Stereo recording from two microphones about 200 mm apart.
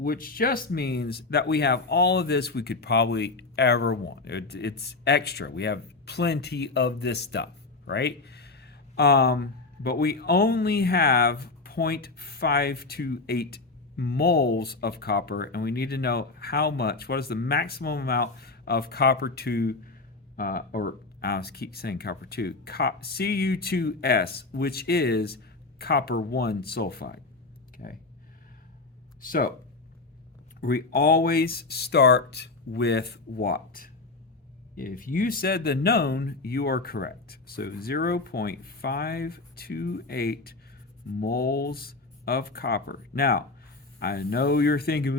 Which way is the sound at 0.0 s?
45° left (ahead or behind).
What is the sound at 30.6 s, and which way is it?
Speech, 50° left (ahead or behind).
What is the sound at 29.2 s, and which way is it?
Speech, 45° left (ahead or behind).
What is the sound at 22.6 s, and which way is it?
Speech, 50° left (ahead or behind).